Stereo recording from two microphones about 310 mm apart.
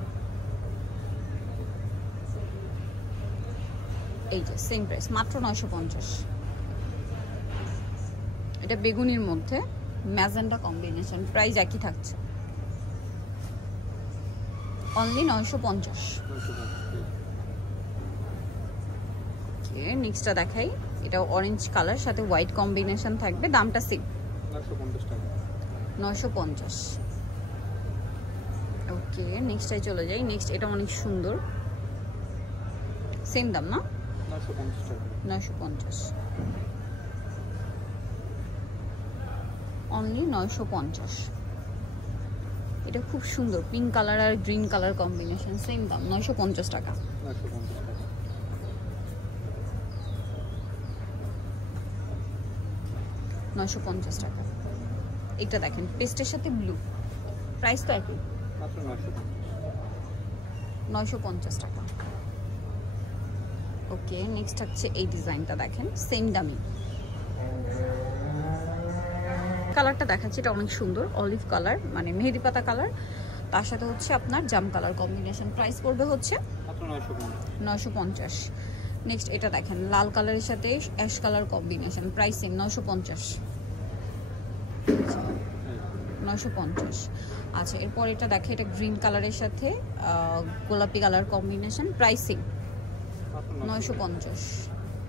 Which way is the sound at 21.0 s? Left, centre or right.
Centre.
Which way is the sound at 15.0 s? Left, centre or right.
Centre.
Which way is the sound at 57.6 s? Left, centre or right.
Centre.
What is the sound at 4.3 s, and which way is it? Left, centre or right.
Speech, centre.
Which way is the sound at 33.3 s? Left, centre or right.
Centre.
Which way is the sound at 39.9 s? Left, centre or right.
Centre.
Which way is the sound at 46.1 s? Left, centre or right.
Left.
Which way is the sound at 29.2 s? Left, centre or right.
Centre.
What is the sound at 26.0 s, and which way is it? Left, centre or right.
Speech, centre.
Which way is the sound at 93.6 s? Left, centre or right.
Centre.